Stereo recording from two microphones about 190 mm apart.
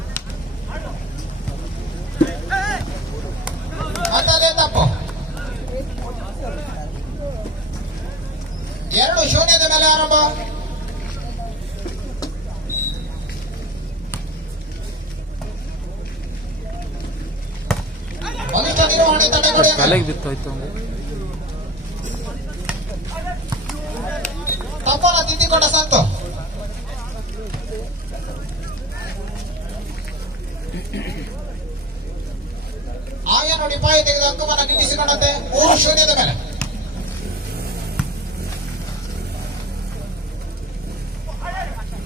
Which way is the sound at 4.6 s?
40° right (ahead or behind).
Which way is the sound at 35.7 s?
45° right (ahead or behind).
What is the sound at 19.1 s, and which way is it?
Music, 45° right (ahead or behind).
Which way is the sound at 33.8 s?
45° right (ahead or behind).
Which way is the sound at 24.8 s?
35° right (ahead or behind).